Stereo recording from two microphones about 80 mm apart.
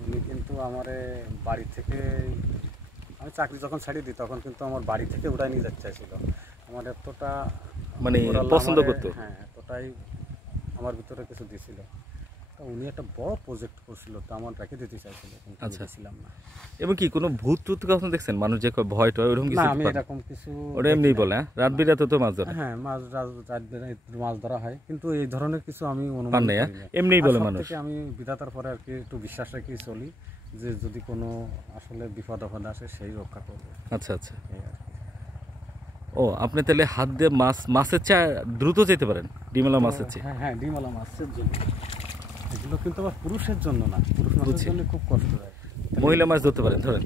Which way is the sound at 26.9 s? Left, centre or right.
Right.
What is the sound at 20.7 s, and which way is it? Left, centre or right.
Speech, right.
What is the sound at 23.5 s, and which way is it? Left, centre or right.
Speech, right.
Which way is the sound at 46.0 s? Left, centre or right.
Right.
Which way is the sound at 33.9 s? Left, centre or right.
Right.